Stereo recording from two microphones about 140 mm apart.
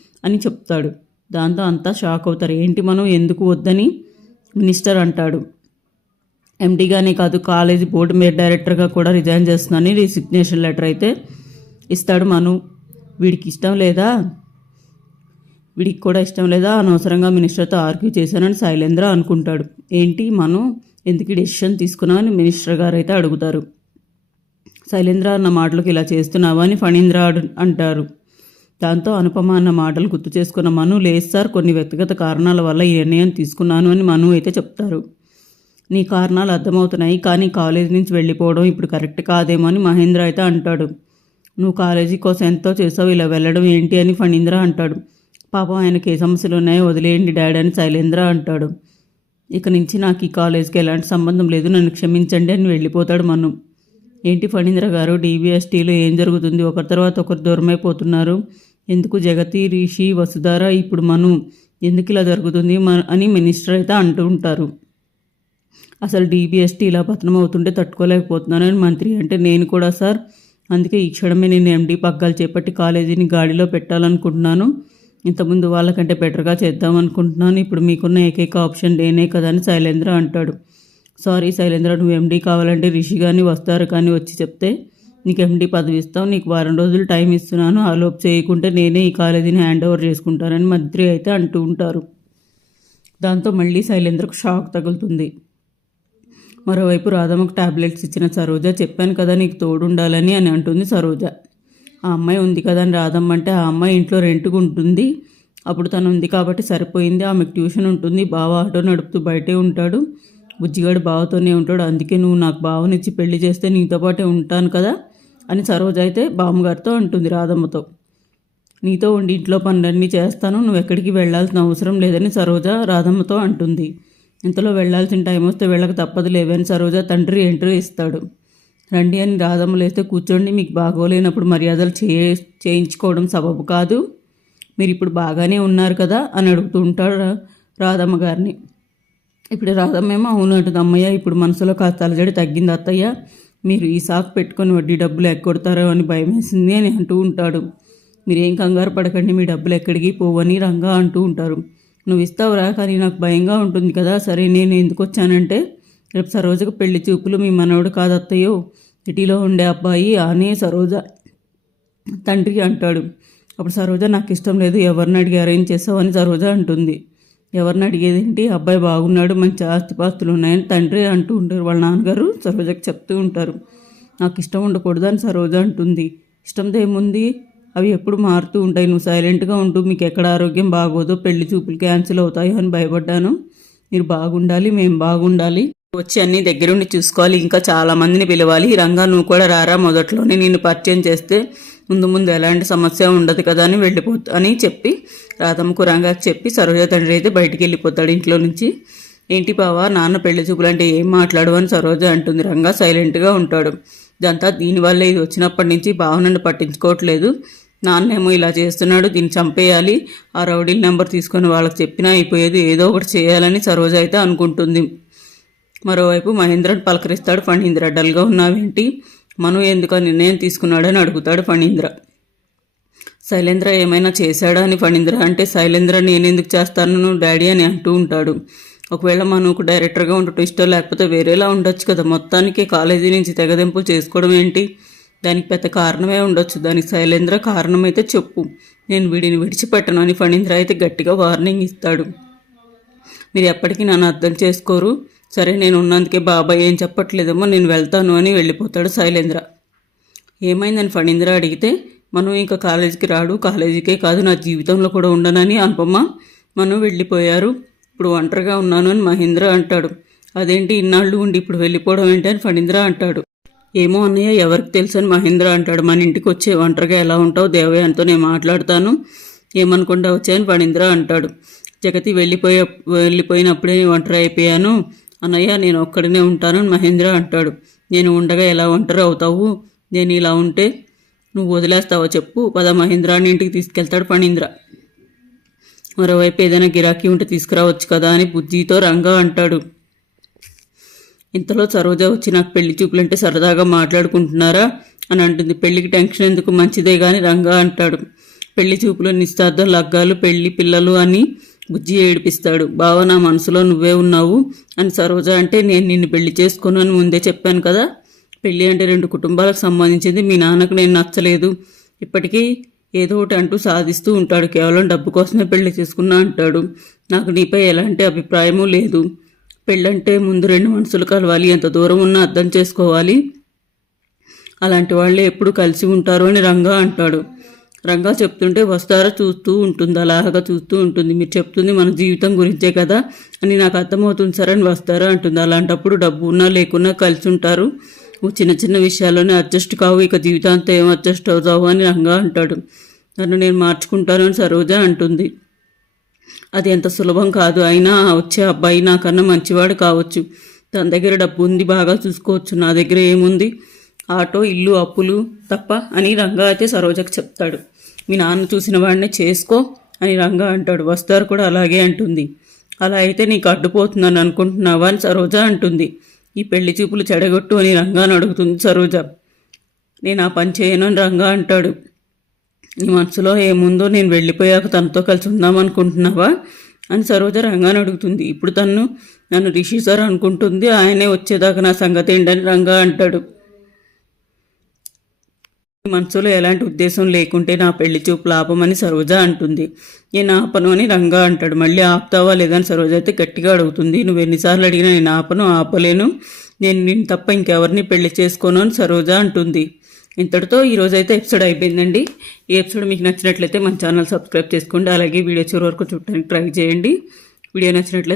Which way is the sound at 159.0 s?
20° left (ahead or behind).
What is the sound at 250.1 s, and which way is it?
Speech, 25° left (ahead or behind).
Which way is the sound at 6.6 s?
15° left (ahead or behind).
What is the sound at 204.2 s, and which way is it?
Speech, 25° left (ahead or behind).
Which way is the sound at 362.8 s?
25° left (ahead or behind).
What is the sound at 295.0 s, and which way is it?
Speech, 35° left (ahead or behind).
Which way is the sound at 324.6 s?
30° left (ahead or behind).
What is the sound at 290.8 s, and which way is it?
Speech, 30° left (ahead or behind).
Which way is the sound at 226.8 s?
20° left (ahead or behind).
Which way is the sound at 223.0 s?
25° left (ahead or behind).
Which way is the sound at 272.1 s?
30° left (ahead or behind).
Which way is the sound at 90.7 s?
15° left (ahead or behind).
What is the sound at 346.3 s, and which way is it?
Speech, 30° left (ahead or behind).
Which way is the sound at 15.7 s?
15° left (ahead or behind).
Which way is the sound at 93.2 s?
20° left (ahead or behind).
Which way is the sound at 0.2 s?
15° left (ahead or behind).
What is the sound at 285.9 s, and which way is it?
Speech, 35° left (ahead or behind).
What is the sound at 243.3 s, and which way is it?
A man's voice, 25° left (ahead or behind).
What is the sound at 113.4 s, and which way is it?
Speech, 20° left (ahead or behind).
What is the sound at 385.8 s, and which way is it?
Speech, 25° left (ahead or behind).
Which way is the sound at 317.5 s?
25° left (ahead or behind).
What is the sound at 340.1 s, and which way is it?
Speech, 25° left (ahead or behind).